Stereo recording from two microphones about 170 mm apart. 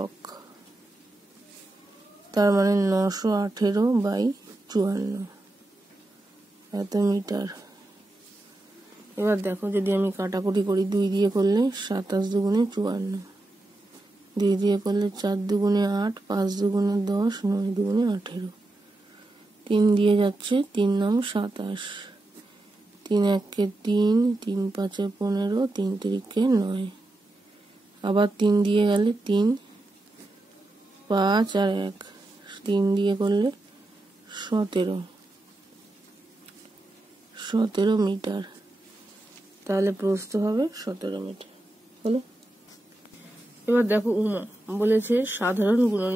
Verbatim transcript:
তার মানে নশো আঠেরো বাই চুয়ান্ন এত মিটার। এবার দেখো যদি আমি কাটাকুটি করি, দুই দিয়ে করলে সাতাশ দুগুণে চুয়ান্ন, দুই দিয়ে করলে চার দুগুণে আট, পাঁচ দুগুণে দশ, নয় দুগুণে আঠেরো, তিন দিয়ে যাচ্ছে, তিন নাম সাতাশ, তিন একে তিন, তিন পাঁচে পনেরো, তিন তিরিকে নয়, আবার তিন দিয়ে গেলে তিন, পাঁচ আর এক, তিন দিয়ে করলে সতেরো, সতেরো মিটার। তাহলে প্রস্থ হবে সতেরো মিটার হলো। এবার দেখো উমা বলেছে সাধারণ গুণনীয়ক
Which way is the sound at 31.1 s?
25° right (ahead or behind).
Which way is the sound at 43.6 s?
10° right (ahead or behind).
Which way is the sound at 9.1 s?
15° right (ahead or behind).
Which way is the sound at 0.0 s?
20° right (ahead or behind).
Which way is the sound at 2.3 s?
20° right (ahead or behind).